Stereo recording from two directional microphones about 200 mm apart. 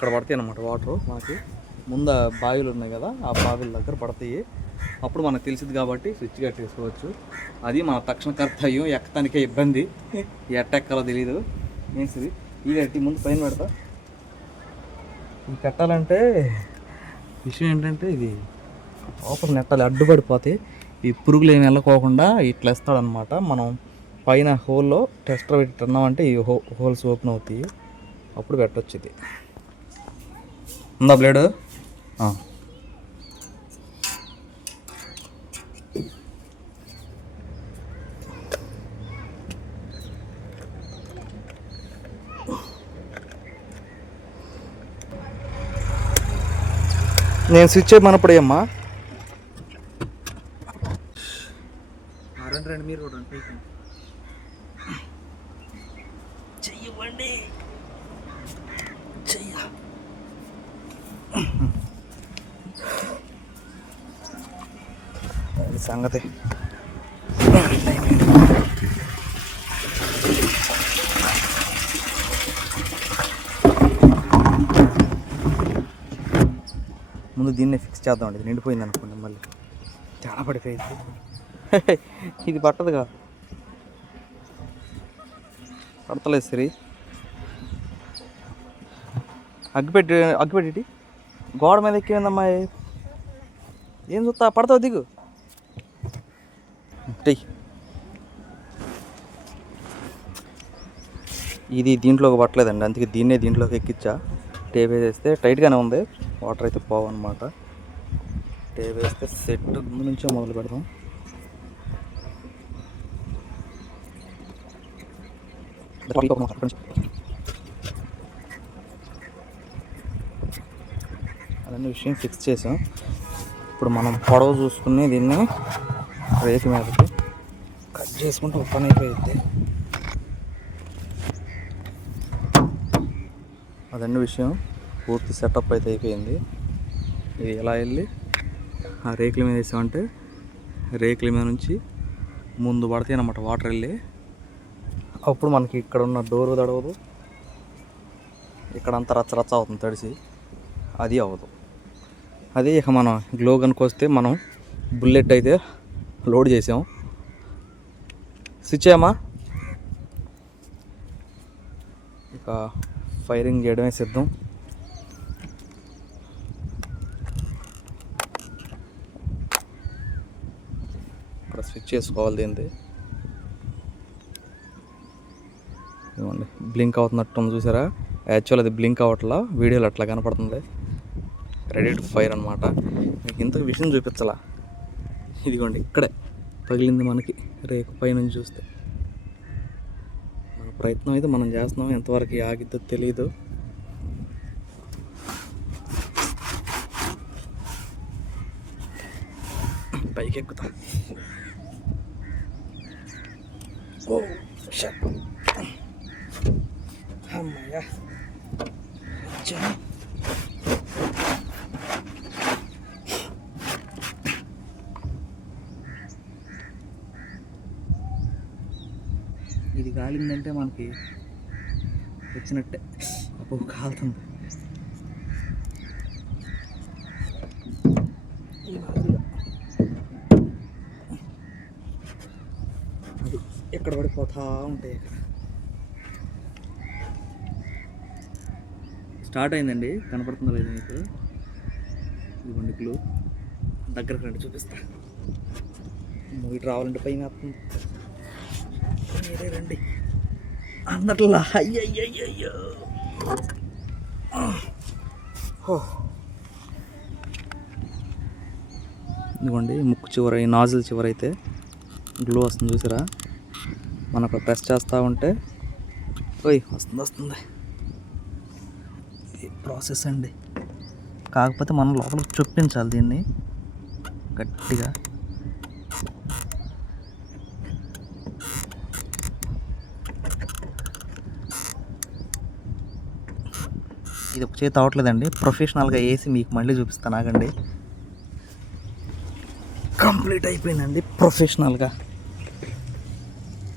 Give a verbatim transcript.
అక్కడ పడతాయి అన్నమాట వాటర్. మనకి ముందు బావిలు ఉన్నాయి కదా, ఆ బావిల దగ్గర పడతాయి. అప్పుడు మనకు తెలిసింది కాబట్టి స్విచ్ కట్టేసుకోవచ్చు. అది మన తక్షణ కర్తవ్యం. ఎక్కడానికే ఇబ్బంది, ఎట్టెక్కాలో తెలియదు. ఏంటి ఇది ఎట్టి ముందు పైన పెడతా. ఇది పెట్టాలంటే విషయం ఏంటంటే ఇది లోపల నెట్టాలి, అడ్డుపడిపోతే ఈ పురుగులు ఏమి వెళ్ళకోకుండా ఇట్లా వేస్తాడనమాట. మనం పైన హోల్లో టెస్టర్ పెట్టున్నామంటే ఈ హో హోల్స్ ఓపెన్ అవుతాయి, అప్పుడు పెట్టవచ్చు. ఇది ఉందా బ్లేడు? నేను స్విచ్ చేయమన్నప్పుడు ఏమ్మా రండి రండి మీరు కూడా చెయ్యండి. చెయ్య సంగతి ముందు దీన్నే ఫిక్స్ చేద్దామండి. ఇది నిండిపోయింది అనుకోండి, మళ్ళీ తేడా పడిపోయింది. ఇది పట్టదుగా, పడతలేదు సరి. అగ్గిపెట్టి అగ్గిపెట్టి గోడ మీద ఎక్కిందమ్మా. ఏం చూస్తా, పడతావు దిగు. ఇది దీంట్లోకి పట్టలేదండి, అందుకే దీన్నే దీంట్లోకి ఎక్కించా. టేప్ వేసేస్తే టైట్గానే ఉంది, వాటర్ అయితే పోవన్నమాట. టేప్ వేస్తే సెట్. ముందు నుంచే మొదలు పెడదాం. అదన్నీ విషయం ఫిక్స్ చేసాం. ఇప్పుడు మనం పొడవు చూసుకుని దీన్ని రేతి మీదకి కట్ చేసుకుంటే ఒక పని అయిపోయింది. అదన్నీ విషయం పూర్తి సెటప్ అయితే అయిపోయింది. ఇది ఎలా వెళ్ళి ఆ రేకుల మీద వేసామంటే రేకుల మీద నుంచి ముందు పడతాయి అన్నమాట వాటర్ వెళ్ళి. అప్పుడు మనకి ఇక్కడ ఉన్న డోరు తడవదు, ఇక్కడ అంతా రచ్చ రచ్చ అవుతుంది తడిసి, అది అవ్వదు. అదే ఇక మనం గ్లో గన్కి వస్తే మనం బుల్లెట్ అయితే లోడ్ చేసాం. స్విచ్ చేయమా, ఇక ఫైరింగ్ చేయడమే సిద్ధం. ఇక్కడ స్విచ్ చేసుకోవాలి. దీంతో ఇవ్వండి, బ్లింక్ అవుతున్నట్టు చూసారా? యాక్చువల్ అది బ్లింక్ అవ్వట్లా, వీడియోలో అట్లా కనపడుతుంది. రెడీ టు ఫైర్ అనమాట. మీకు ఇంతకు విషయం చూపించాలా, ఇదిగోండి ఇక్కడే పగిలింది మనకి రేకు పైనుంచి చూస్తే. మన ప్రయత్నం అయితే మనం చేస్తున్నాం, ఎంతవరకు ఆగిద్దో తెలీదు. పైకి ఎక్కుతా. ఓ షట్, అమ్మయ్యా. ఇది కాలిందంటే మనకి వచ్చినట్టే. అప్పుడు కాలుతుంది. అది ఎక్కడ పడిపోతా ఉంటాయి. ఇక్కడ స్టార్ట్ అయిందండి, కనపడుతుందా లేదు మీకు? ఇదిగోండి గ్లూ. దగ్గరకు రండి చూపిస్తా. ఇటు రావాలంటే పైన రండి అన్నట్లా. అయ్యయ్యో, ఇదిగోండి ముక్కు చివర, ఈ నాజిల్ చివర అయితే గ్లో వస్తుంది చూసారా? మనం అక్కడ ప్రెస్ చేస్తూ ఉంటే ఓయ్ వస్తుంది వస్తుంది. ప్రాసెస్ అండి. కాకపోతే మనం లోపలికి చొప్పించాలి దీన్ని గట్టిగా. ఇది ఒక చేతి అవట్లేదండి, ప్రొఫెషనల్గా వేసి మీకు మళ్ళీ చూపిస్తాను ఆగండి. కంప్లీట్ అయిపోయిందండి ప్రొఫెషనల్గా.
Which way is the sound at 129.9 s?
20° right (ahead or behind).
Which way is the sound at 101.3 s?
10° right (ahead or behind).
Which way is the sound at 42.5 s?
5° right (ahead or behind).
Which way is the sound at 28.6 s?
35° right (ahead or behind).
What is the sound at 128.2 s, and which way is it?
Speech, 35° right (ahead or behind).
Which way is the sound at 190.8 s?
30° left (ahead or behind).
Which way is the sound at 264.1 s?
5° left (ahead or behind).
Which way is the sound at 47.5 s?
Centre (ahead or behind).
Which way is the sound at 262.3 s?
5° left (ahead or behind).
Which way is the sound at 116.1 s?
5° left (ahead or behind).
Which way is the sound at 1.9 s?
20° left (ahead or behind).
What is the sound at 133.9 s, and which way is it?
Speech, centre (ahead or behind).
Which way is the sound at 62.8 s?
40° right (ahead or behind).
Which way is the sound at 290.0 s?
15° left (ahead or behind).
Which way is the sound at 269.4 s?
Centre (ahead or behind).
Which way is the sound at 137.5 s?
5° right (ahead or behind).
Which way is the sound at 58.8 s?
20° left (ahead or behind).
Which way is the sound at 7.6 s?
5° right (ahead or behind).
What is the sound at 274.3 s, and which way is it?
Speech, 5° left (ahead or behind).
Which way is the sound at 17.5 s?
Centre (ahead or behind).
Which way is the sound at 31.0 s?
5° left (ahead or behind).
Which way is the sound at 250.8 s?
5° left (ahead or behind).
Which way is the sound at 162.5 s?
5° right (ahead or behind).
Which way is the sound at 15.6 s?
5° right (ahead or behind).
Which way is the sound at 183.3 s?
15° right (ahead or behind).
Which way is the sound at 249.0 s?
10° left (ahead or behind).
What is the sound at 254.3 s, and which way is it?
Speech, 5° left (ahead or behind).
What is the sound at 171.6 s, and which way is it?
Speech, centre (ahead or behind).